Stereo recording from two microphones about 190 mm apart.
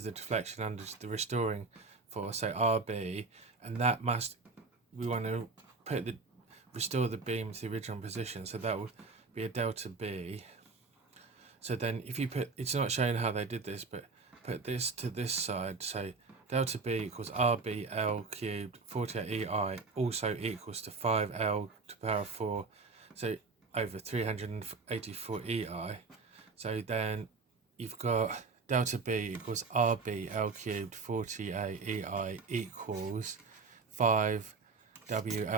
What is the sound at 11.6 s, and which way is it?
Speech, 35° right (ahead or behind).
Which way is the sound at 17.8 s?
35° right (ahead or behind).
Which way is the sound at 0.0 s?
35° right (ahead or behind).